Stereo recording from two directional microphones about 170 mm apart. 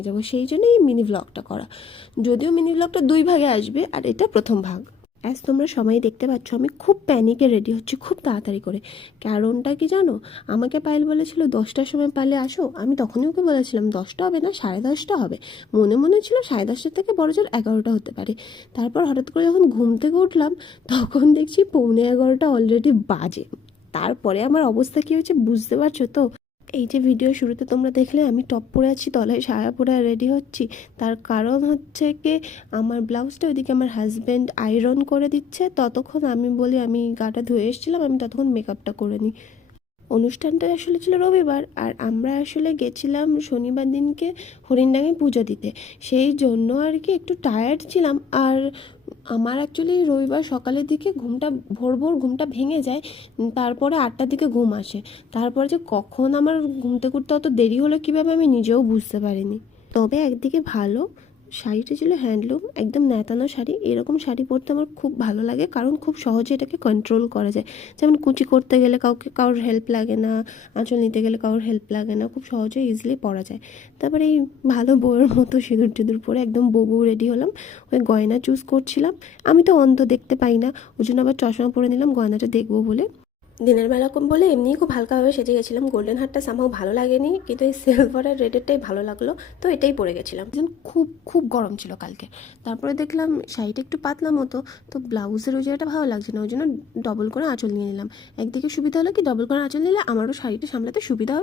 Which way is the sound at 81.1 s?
40° left (ahead or behind).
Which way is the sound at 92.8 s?
20° left (ahead or behind).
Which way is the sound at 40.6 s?
45° left (ahead or behind).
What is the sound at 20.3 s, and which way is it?
A woman's voice, 30° left (ahead or behind).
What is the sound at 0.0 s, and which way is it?
A woman's voice, 35° left (ahead or behind).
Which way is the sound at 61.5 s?
45° left (ahead or behind).